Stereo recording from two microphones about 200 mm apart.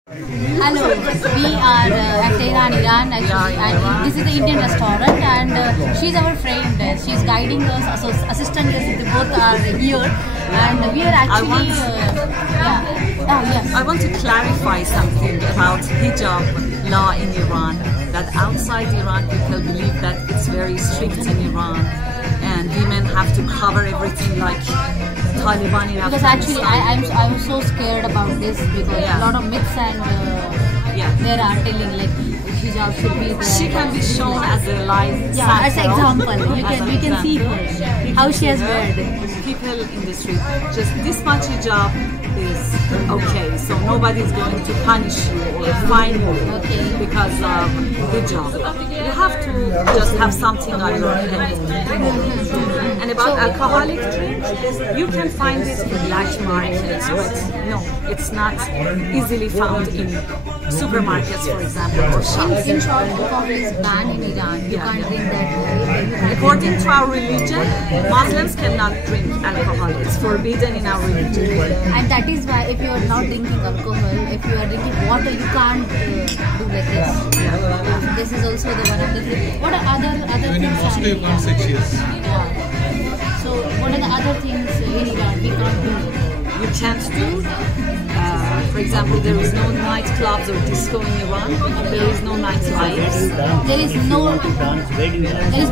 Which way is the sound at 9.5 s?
40° right (ahead or behind).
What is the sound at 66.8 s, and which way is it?
Speech, centre (ahead or behind).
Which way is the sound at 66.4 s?
15° left (ahead or behind).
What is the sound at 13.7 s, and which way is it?
A woman's voice, centre (ahead or behind).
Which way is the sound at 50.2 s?
Centre (ahead or behind).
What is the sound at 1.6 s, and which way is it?
Speech, 30° right (ahead or behind).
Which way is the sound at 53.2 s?
Centre (ahead or behind).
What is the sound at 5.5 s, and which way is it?
Speech, 55° right (ahead or behind).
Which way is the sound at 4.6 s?
30° right (ahead or behind).